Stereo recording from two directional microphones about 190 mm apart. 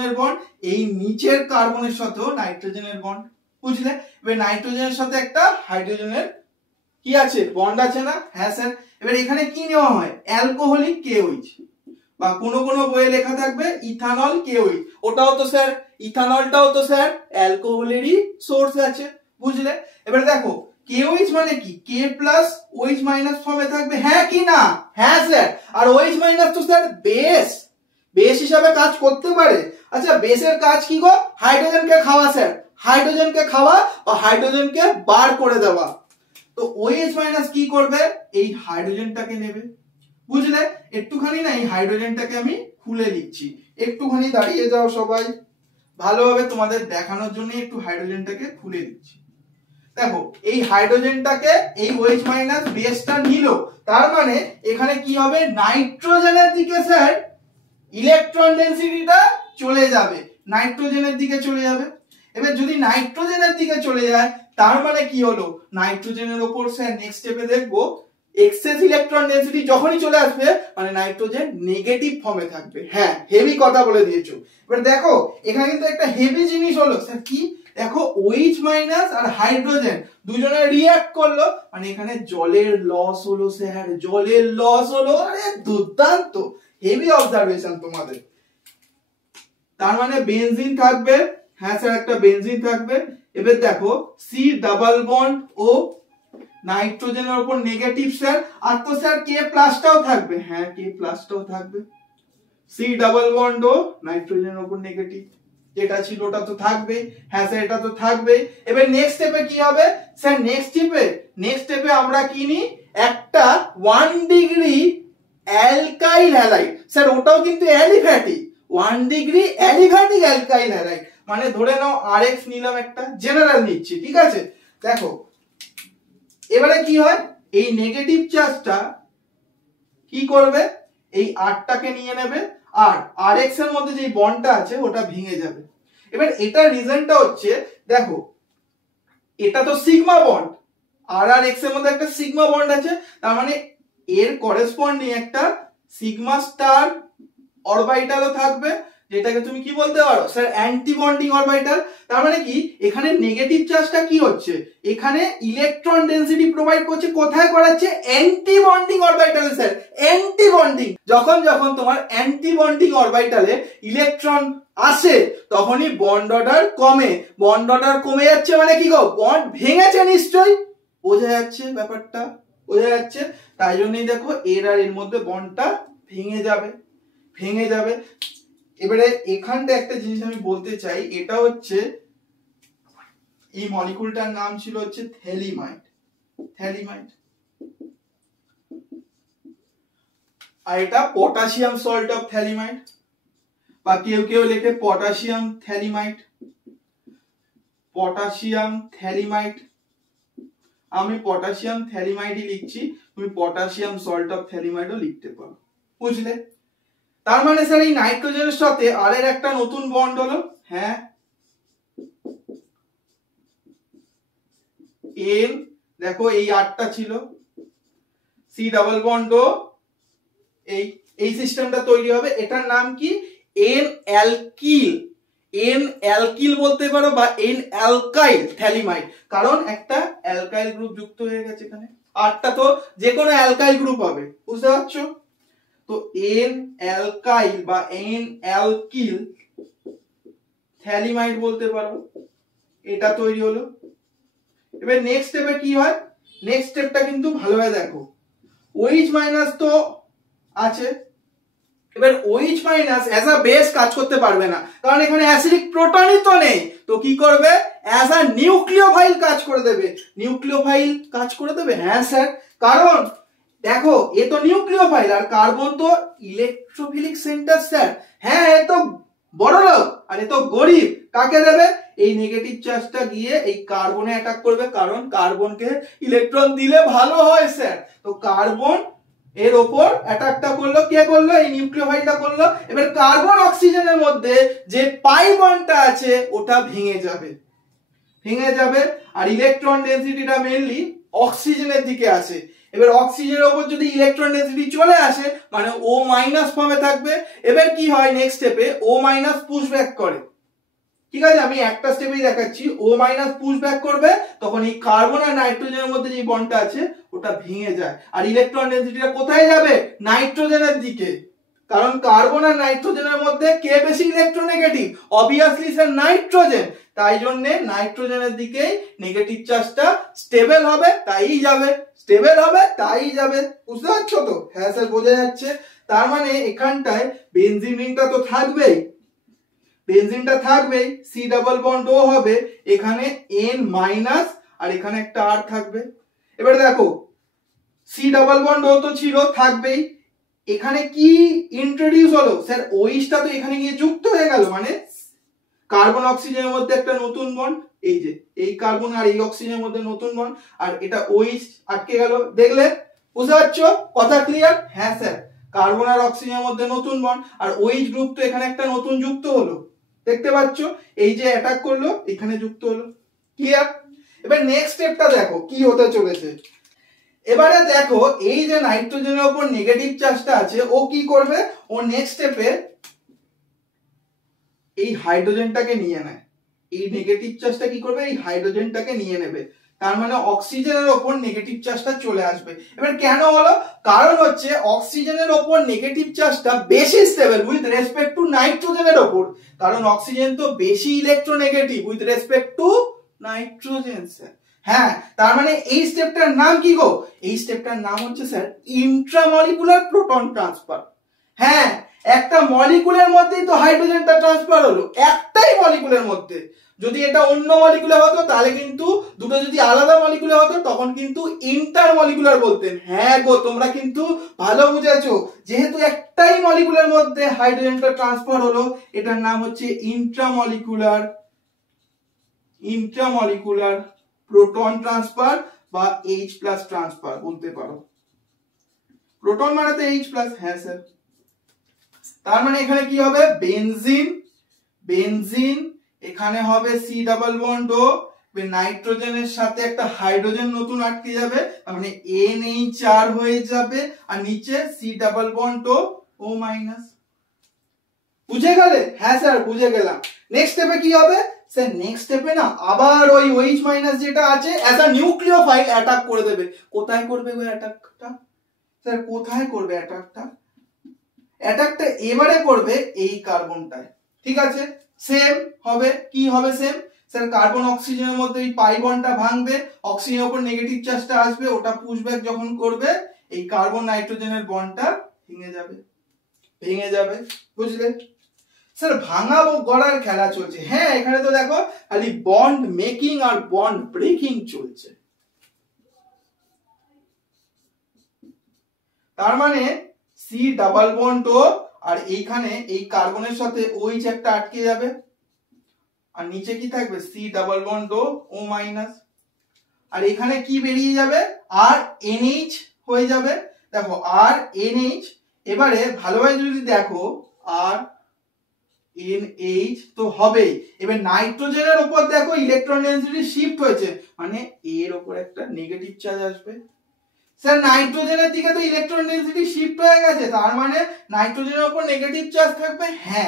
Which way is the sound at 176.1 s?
10° right (ahead or behind).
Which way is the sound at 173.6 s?
5° right (ahead or behind).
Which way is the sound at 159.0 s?
15° right (ahead or behind).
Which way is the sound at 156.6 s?
Centre (ahead or behind).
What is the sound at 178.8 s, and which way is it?
Speech, 10° right (ahead or behind).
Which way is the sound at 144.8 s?
Centre (ahead or behind).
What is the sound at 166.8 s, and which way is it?
Speech, 15° right (ahead or behind).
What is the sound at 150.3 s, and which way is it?
A woman's voice, 15° right (ahead or behind).